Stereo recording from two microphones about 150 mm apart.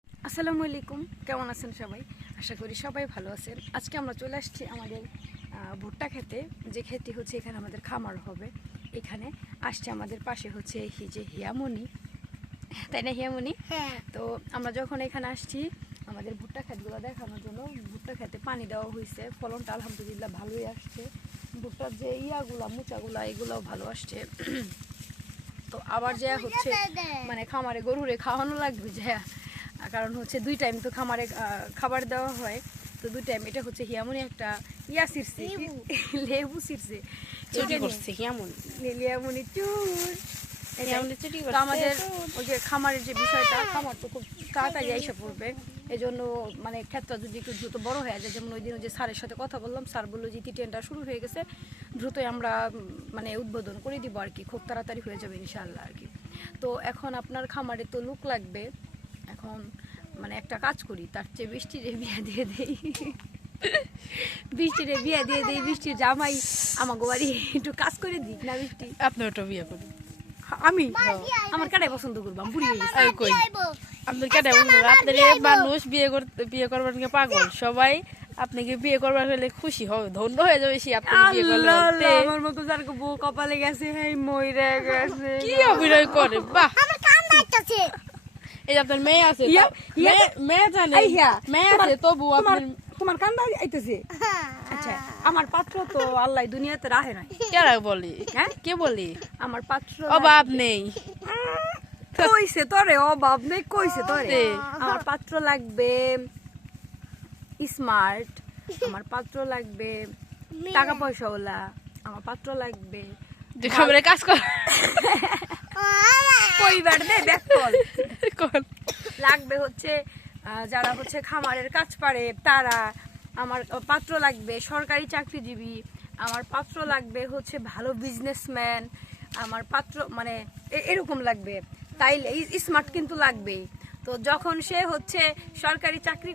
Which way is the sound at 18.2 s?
15° left (ahead or behind).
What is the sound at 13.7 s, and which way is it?
A woman's voice, 10° right (ahead or behind).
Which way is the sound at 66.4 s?
Centre (ahead or behind).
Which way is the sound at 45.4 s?
10° right (ahead or behind).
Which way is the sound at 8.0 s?
25° left (ahead or behind).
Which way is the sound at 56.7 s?
15° right (ahead or behind).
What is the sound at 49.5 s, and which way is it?
Speech, 10° left (ahead or behind).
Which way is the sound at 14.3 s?
Centre (ahead or behind).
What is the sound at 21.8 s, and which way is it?
Speech, 20° left (ahead or behind).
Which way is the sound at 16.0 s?
Centre (ahead or behind).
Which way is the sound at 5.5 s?
Centre (ahead or behind).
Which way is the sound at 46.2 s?
15° left (ahead or behind).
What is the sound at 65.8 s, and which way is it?
Speech, 20° right (ahead or behind).